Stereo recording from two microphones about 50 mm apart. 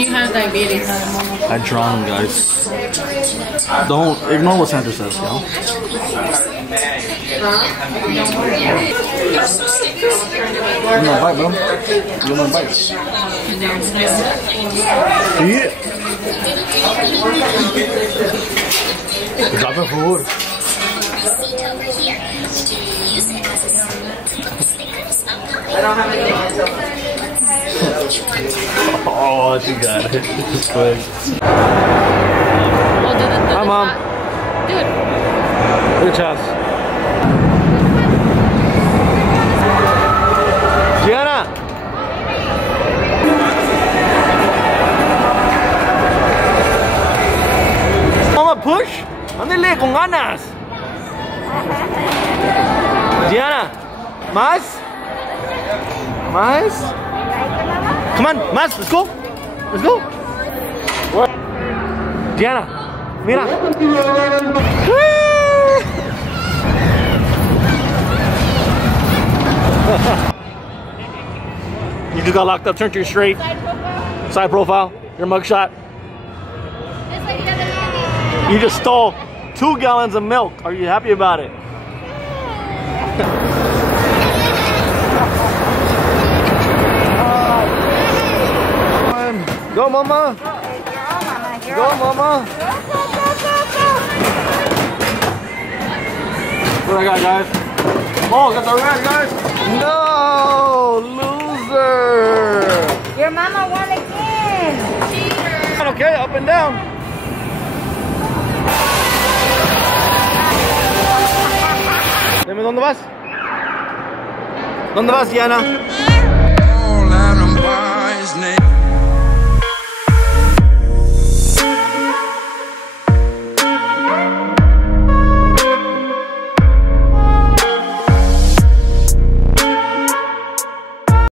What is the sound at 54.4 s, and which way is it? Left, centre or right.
Speech, centre.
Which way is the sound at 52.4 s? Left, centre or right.
Left.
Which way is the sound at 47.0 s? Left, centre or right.
Left.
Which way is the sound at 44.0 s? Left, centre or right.
Left.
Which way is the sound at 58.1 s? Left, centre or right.
Centre.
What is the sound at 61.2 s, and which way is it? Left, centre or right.
Speech, centre.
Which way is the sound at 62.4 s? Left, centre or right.
Centre.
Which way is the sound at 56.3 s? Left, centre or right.
Centre.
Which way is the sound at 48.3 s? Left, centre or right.
Centre.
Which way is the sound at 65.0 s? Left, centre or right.
Centre.